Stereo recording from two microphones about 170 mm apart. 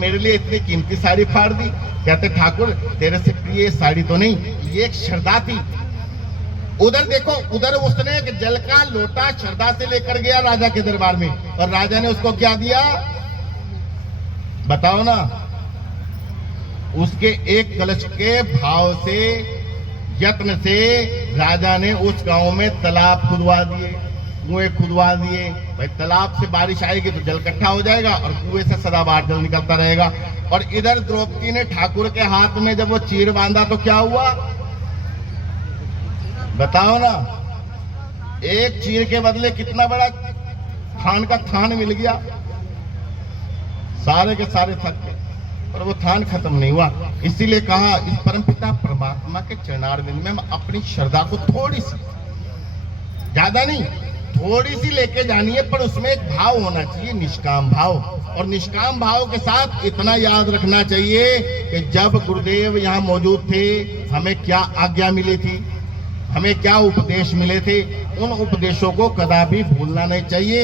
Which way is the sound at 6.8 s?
60° right (ahead or behind).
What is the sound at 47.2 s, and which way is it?
A man's voice, 60° right (ahead or behind).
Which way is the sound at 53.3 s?
60° right (ahead or behind).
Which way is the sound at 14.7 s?
60° right (ahead or behind).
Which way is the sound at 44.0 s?
60° right (ahead or behind).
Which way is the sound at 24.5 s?
60° right (ahead or behind).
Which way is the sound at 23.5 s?
60° right (ahead or behind).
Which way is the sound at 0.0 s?
60° right (ahead or behind).